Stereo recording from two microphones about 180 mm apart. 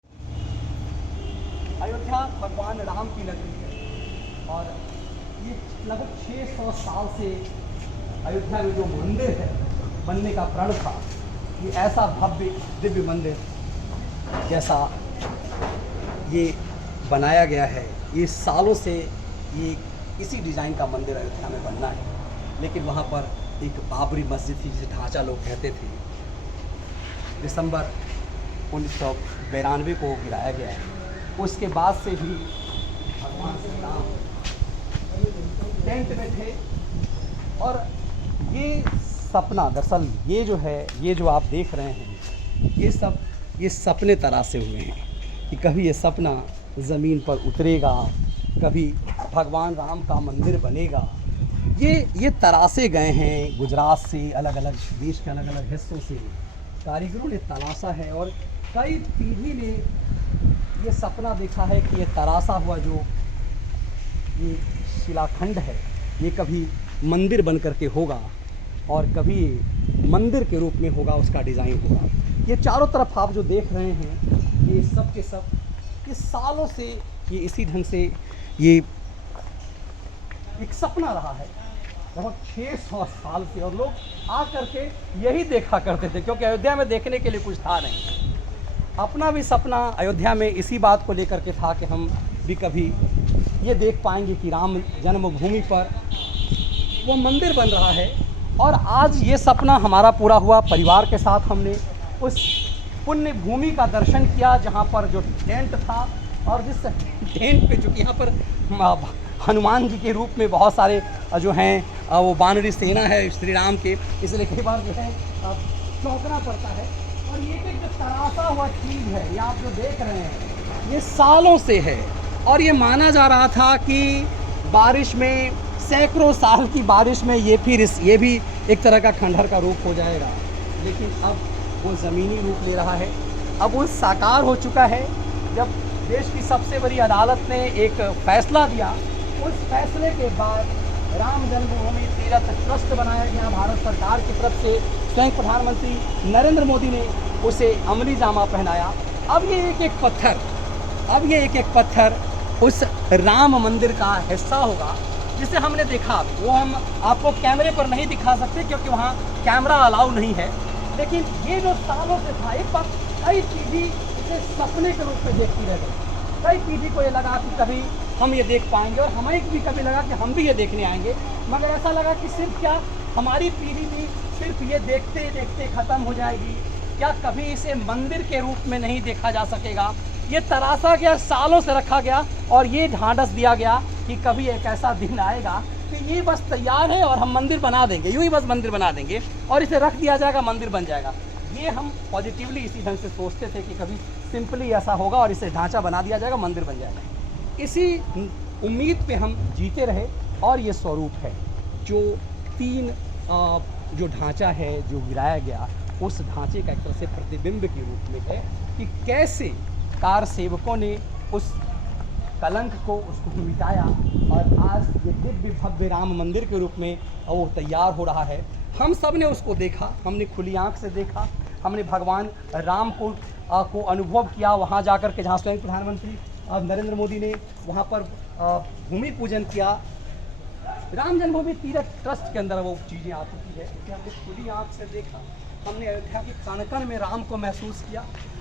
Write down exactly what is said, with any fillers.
अयोध्या भगवान राम की नगरी है और ये लगभग छः सौ साल से अयोध्या में जो मंदिर है बनने का प्रण था, ये ऐसा भव्य दिव्य मंदिर जैसा ये बनाया गया है, ये सालों से ये इसी डिज़ाइन का मंदिर अयोध्या में बनना है। लेकिन वहाँ पर एक बाबरी मस्जिद थी जिसे ढांचा लोग कहते थे, दिसंबर उन्नीस सौ बिरानवे को गिराया गया है। उसके बाद से भी भगवान श्री राम टेंट में थे और ये सपना, दरअसल ये जो है, ये जो आप देख रहे हैं, ये सब ये सपने तरासे हुए हैं कि कभी ये सपना ज़मीन पर उतरेगा, कभी भगवान राम का मंदिर बनेगा। ये ये तरासे गए हैं गुजरात से, अलग अलग देश के अलग अलग हिस्सों से कारीगरों ने तराशा है और कई पीढ़ी ने ये सपना देखा है कि ये तराशा हुआ जो ये शिलाखंड है ये कभी मंदिर बन करके होगा और कभी मंदिर के रूप में होगा, उसका डिज़ाइन होगा। ये चारों तरफ आप जो देख रहे हैं ये सब के सब ये सालों से ये इसी ढंग से ये एक सपना रहा है, लगभग छः सौ साल से, और लोग आ करके यही देखा करते थे क्योंकि अयोध्या में देखने के लिए कुछ था नहीं। अपना भी सपना अयोध्या में इसी बात को लेकर के था कि हम भी कभी ये देख पाएंगे कि राम जन्मभूमि पर वो मंदिर बन रहा है। और आज ये सपना हमारा पूरा हुआ। परिवार के साथ हमने उस पुण्य भूमि का दर्शन किया जहाँ पर जो टेंट था और जिस टेंट पे जो यहाँ पर हनुमान जी के रूप में बहुत सारे जो हैं वो वानरी सेना है श्री राम के, इसलिए कई बार जो है चौंकना पड़ता है। और ये जो तराशा हुआ चीज़ है, ये आप जो देख रहे हैं, ये सालों से है और ये माना जा रहा था कि बारिश में, सैकड़ों साल की बारिश में ये फिर इस ये भी एक तरह का खंडहर का रूप हो जाएगा, लेकिन अब वो ज़मीनी रूप ले रहा है। अब वो साकार हो चुका है। जब देश की सबसे बड़ी अदालत ने एक फ़ैसला दिया, उस फैसले के बाद राम जन्मभूमि तीर्थ ट्रस्ट बनाया गया भारत सरकार की तरफ से। स्वयं प्रधानमंत्री नरेंद्र मोदी ने उसे अमली जामा पहनाया। अब ये एक एक पत्थर अब ये एक एक पत्थर उस राम मंदिर का हिस्सा होगा जिसे हमने देखा। वो हम आपको कैमरे पर नहीं दिखा सकते क्योंकि वहाँ कैमरा अलाउ नहीं है, लेकिन ये जो सालों से था, एक बार कई पीढ़ी इसे सपने के रूप में देखती रह गई। कई पीढ़ी को ये लगा कि कभी हम ये देख पाएंगे और हमें भी कभी लगा कि हम भी ये देखने आएंगे, मगर ऐसा लगा कि सिर्फ क्या हमारी पीढ़ी भी सिर्फ ये देखते देखते ख़त्म हो जाएगी, क्या कभी इसे मंदिर के रूप में नहीं देखा जा सकेगा। ये तराशा गया, सालों से रखा गया और ये ढांढस दिया गया कि कभी एक ऐसा दिन आएगा कि ये बस तैयार है और हम मंदिर बना देंगे, यूँ ही बस मंदिर बना देंगे और इसे रख दिया जाएगा, मंदिर बन जाएगा। ये हम पॉजिटिवली इसी ढंग से सोचते थे कि कभी सिंपली ऐसा होगा और इसे ढांचा बना दिया जाएगा, मंदिर बन जाएगा। इसी उम्मीद पे हम जीते रहे और ये स्वरूप है जो तीन आ, जो ढांचा है जो गिराया गया, उस ढांचे का एक तरह से प्रतिबिंब के रूप में है कि कैसे कार सेवकों ने उस कलंक को उसको मिटाया और आज ये दिव्य भव्य राम मंदिर के रूप में वो तैयार हो रहा है। हम सब ने उसको देखा, हमने खुली आंख से देखा, हमने भगवान राम को आ, को अनुभव किया वहाँ जा कर के, जहाँ स्वयं प्रधानमंत्री नरेंद्र मोदी ने वहाँ पर भूमि पूजन किया। राम जन्मभूमि तीर्थ ट्रस्ट के अंदर वो चीज़ें आ चुकी है, हमने खुली आँख से देखा, हमने अयोध्या के कण कण में राम को महसूस किया।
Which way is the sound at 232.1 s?
Centre (ahead or behind).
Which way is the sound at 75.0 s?
65° left (ahead or behind).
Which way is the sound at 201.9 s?
70° right (ahead or behind).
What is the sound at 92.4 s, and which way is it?
Speech, 35° right (ahead or behind).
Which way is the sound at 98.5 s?
30° right (ahead or behind).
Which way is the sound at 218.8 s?
60° right (ahead or behind).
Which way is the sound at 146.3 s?
45° right (ahead or behind).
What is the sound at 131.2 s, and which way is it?
Speech, 60° right (ahead or behind).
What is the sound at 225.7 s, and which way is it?
A man's voice, 35° left (ahead or behind).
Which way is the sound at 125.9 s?
40° right (ahead or behind).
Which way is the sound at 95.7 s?
55° right (ahead or behind).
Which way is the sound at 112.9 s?
65° left (ahead or behind).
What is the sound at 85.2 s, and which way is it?
Speech, 5° right (ahead or behind).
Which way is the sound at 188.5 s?
5° right (ahead or behind).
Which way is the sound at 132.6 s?
20° right (ahead or behind).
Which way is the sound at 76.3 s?
20° left (ahead or behind).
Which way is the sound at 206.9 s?
75° right (ahead or behind).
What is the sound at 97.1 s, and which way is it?
Speech, 65° right (ahead or behind).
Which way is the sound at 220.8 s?
10° right (ahead or behind).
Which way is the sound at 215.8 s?
40° right (ahead or behind).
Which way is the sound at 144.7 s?
30° right (ahead or behind).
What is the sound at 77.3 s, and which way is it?
Speech, 35° left (ahead or behind).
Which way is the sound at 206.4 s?
25° right (ahead or behind).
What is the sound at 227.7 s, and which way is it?
Speech, 60° left (ahead or behind).